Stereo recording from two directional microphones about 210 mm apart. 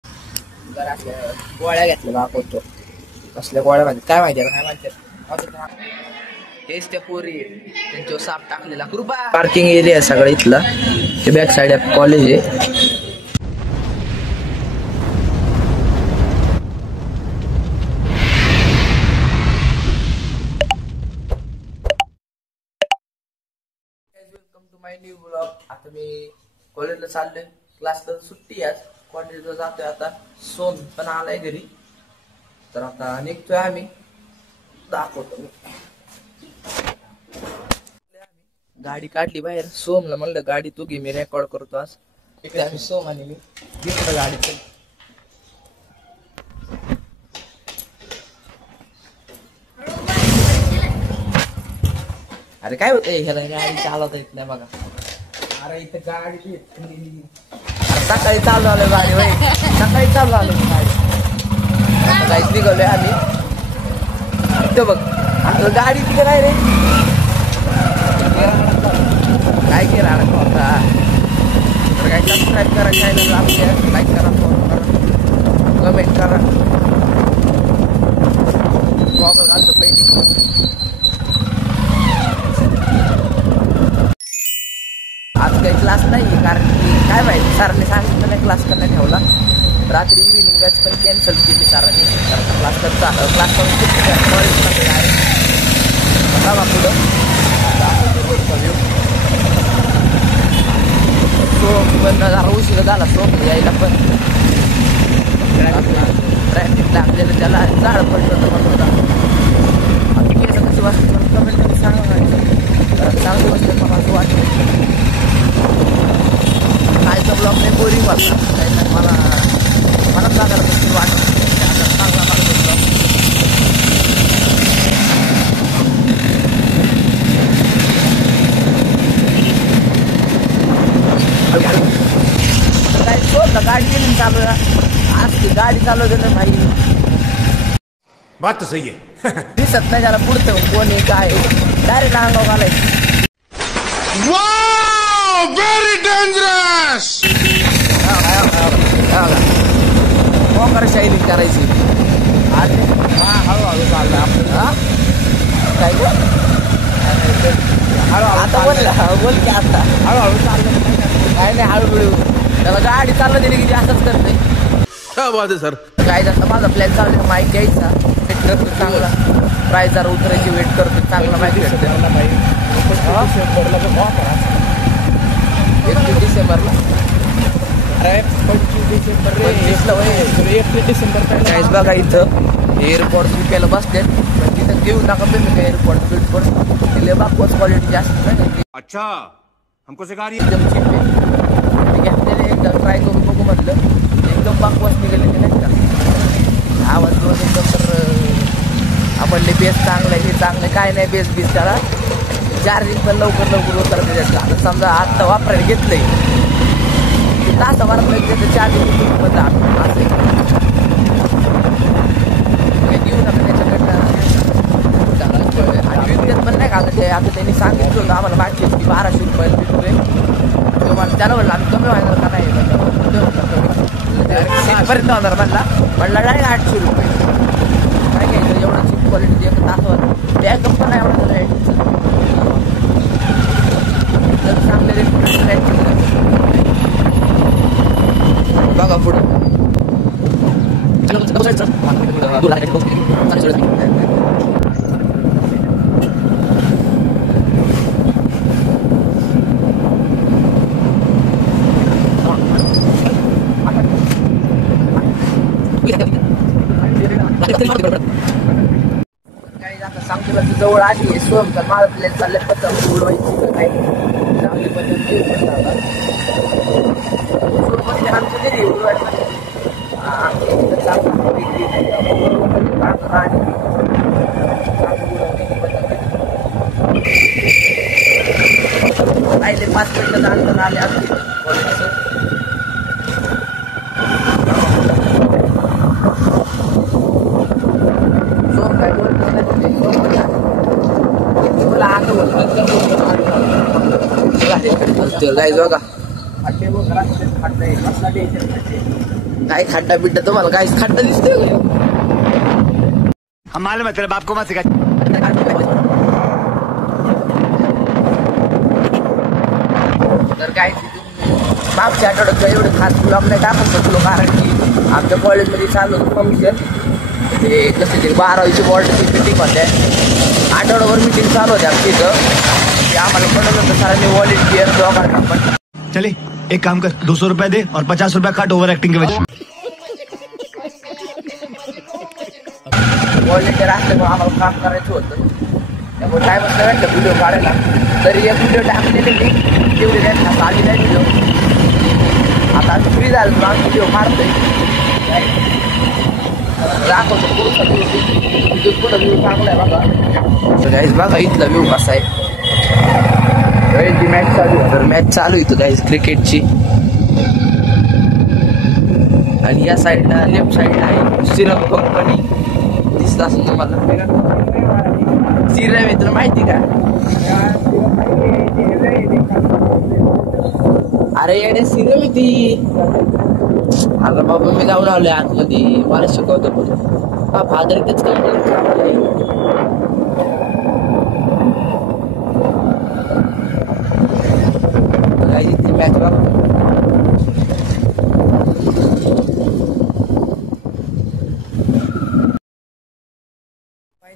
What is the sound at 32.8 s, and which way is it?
Speech, 5° left (ahead or behind).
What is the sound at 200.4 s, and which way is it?
Speech, 10° left (ahead or behind).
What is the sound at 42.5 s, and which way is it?
A man's voice, 20° right (ahead or behind).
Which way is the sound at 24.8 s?
5° left (ahead or behind).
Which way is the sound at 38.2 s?
10° left (ahead or behind).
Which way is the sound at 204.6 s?
10° left (ahead or behind).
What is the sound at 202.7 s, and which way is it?
Speech, 10° left (ahead or behind).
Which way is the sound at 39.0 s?
Centre (ahead or behind).